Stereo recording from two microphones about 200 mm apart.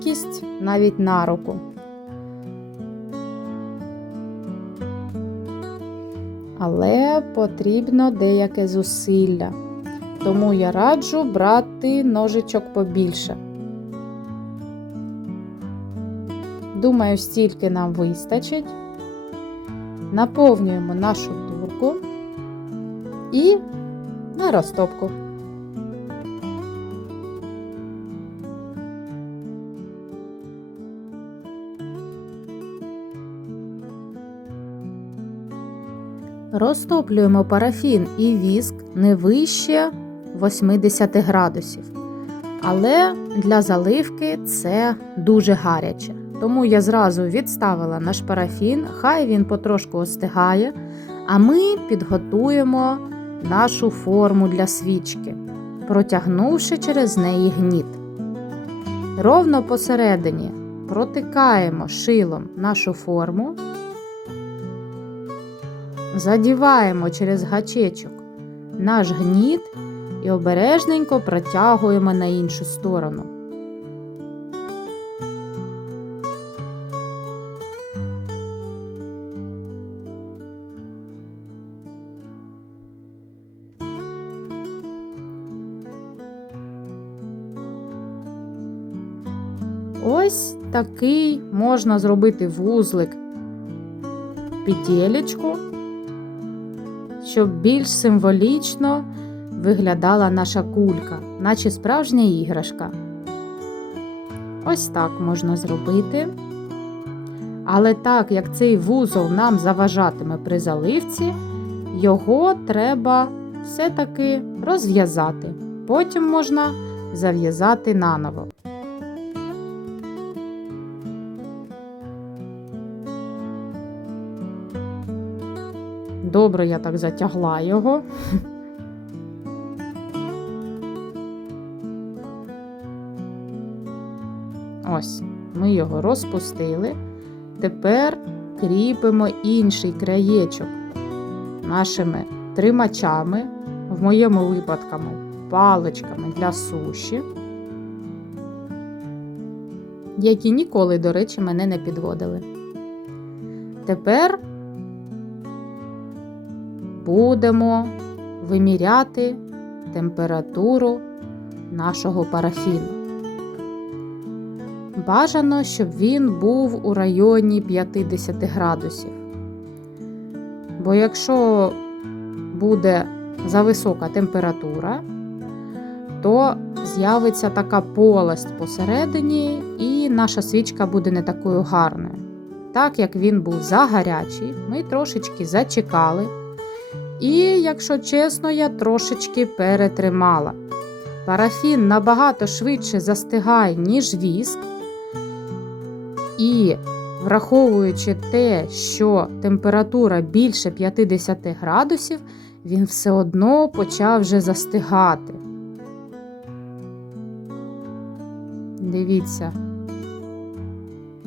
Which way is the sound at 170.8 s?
20° left (ahead or behind).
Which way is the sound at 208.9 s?
20° left (ahead or behind).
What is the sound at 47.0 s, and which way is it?
Speech, 15° left (ahead or behind).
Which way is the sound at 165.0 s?
20° left (ahead or behind).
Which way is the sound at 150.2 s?
20° left (ahead or behind).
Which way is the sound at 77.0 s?
20° left (ahead or behind).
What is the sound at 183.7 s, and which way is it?
Speech, 20° left (ahead or behind).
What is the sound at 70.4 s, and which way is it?
Speech, 25° left (ahead or behind).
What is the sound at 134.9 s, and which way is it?
Music, 20° left (ahead or behind).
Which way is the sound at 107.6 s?
25° left (ahead or behind).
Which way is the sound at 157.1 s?
20° left (ahead or behind).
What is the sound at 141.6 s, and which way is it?
Speech, 20° left (ahead or behind).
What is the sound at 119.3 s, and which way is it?
Music, centre (ahead or behind).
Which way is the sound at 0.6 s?
20° left (ahead or behind).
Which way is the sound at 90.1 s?
25° left (ahead or behind).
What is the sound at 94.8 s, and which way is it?
A woman's voice, 25° left (ahead or behind).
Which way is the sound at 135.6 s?
20° left (ahead or behind).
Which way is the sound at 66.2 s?
20° left (ahead or behind).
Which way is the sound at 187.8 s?
20° left (ahead or behind).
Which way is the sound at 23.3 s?
20° left (ahead or behind).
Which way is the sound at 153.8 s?
20° left (ahead or behind).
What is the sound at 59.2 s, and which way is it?
Speech, 15° left (ahead or behind).